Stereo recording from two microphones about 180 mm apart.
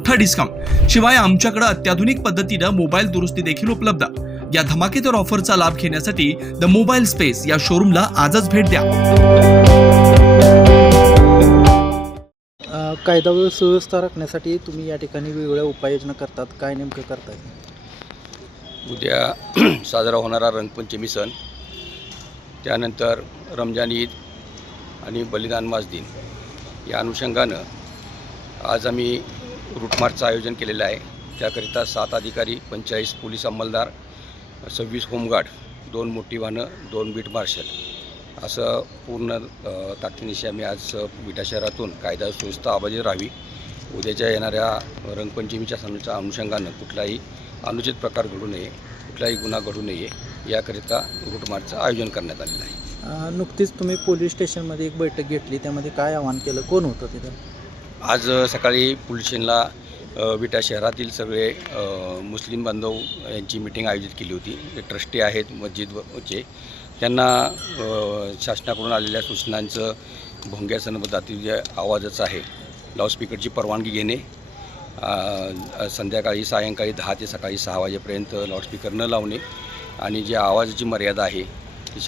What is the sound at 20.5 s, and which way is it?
Speech, 10° right (ahead or behind).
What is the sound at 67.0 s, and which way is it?
Speech, 5° right (ahead or behind).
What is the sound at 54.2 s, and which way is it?
Speech, 25° right (ahead or behind).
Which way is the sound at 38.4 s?
10° right (ahead or behind).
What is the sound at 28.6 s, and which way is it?
Speech, 5° right (ahead or behind).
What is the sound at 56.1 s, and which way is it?
Speech, 10° right (ahead or behind).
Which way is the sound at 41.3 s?
10° right (ahead or behind).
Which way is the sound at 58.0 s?
10° right (ahead or behind).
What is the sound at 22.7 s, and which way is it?
Speech, 5° right (ahead or behind).